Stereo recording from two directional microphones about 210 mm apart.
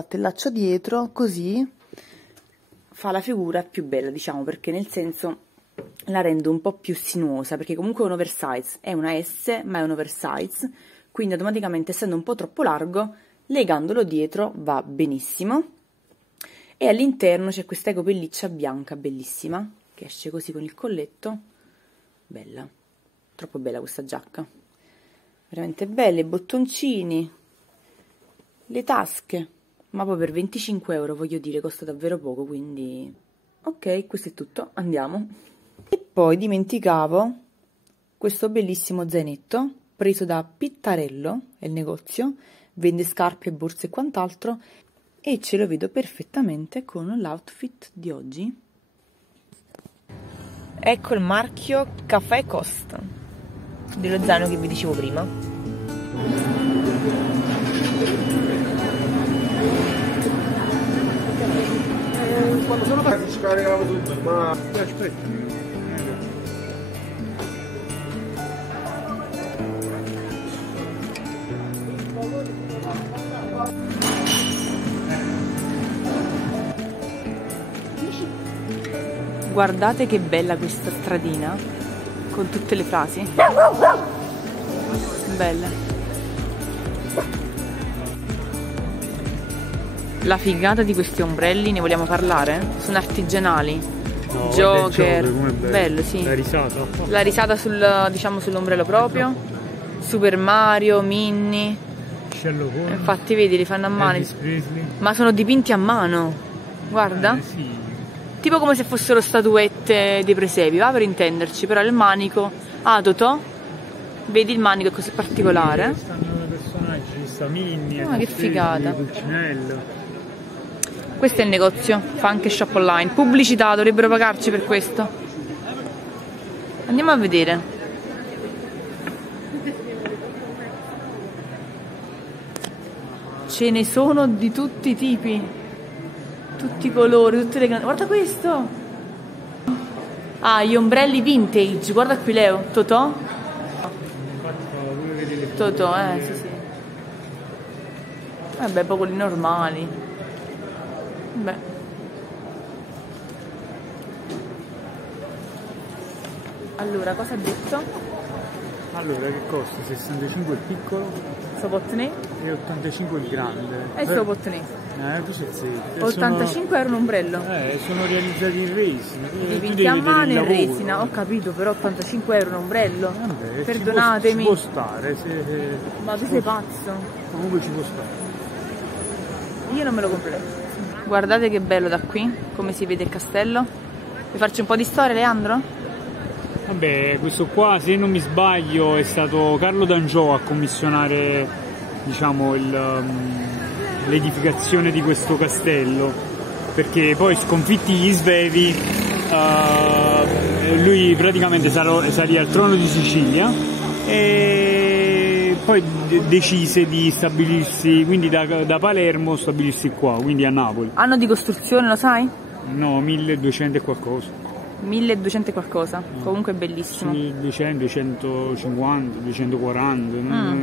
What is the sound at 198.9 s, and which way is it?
Vehicle, 30° left (ahead or behind).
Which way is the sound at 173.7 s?
10° left (ahead or behind).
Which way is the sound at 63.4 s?
Centre (ahead or behind).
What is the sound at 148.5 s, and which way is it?
A woman's voice, centre (ahead or behind).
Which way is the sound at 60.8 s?
Centre (ahead or behind).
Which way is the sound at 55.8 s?
Centre (ahead or behind).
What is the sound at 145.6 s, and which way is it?
A woman's voice, centre (ahead or behind).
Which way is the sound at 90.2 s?
Centre (ahead or behind).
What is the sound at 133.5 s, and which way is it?
A woman's voice, centre (ahead or behind).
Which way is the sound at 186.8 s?
35° left (ahead or behind).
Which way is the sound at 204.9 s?
40° left (ahead or behind).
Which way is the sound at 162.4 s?
15° right (ahead or behind).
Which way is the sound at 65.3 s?
Centre (ahead or behind).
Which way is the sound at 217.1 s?
35° left (ahead or behind).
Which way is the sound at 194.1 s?
35° left (ahead or behind).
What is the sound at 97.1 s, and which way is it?
Speech, centre (ahead or behind).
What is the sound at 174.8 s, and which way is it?
Speech, 15° right (ahead or behind).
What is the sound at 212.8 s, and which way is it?
A man's voice, 40° left (ahead or behind).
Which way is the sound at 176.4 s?
10° left (ahead or behind).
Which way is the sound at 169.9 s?
15° left (ahead or behind).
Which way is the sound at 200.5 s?
30° left (ahead or behind).